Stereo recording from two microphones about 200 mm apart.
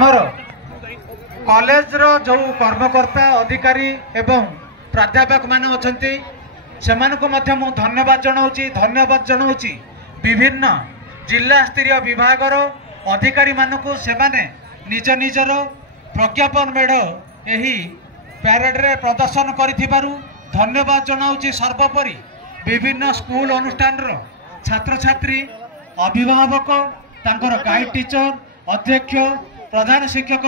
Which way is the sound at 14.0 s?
50° right (ahead or behind).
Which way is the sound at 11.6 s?
55° right (ahead or behind).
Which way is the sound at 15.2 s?
40° right (ahead or behind).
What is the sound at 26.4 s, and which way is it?
A man's voice, 40° right (ahead or behind).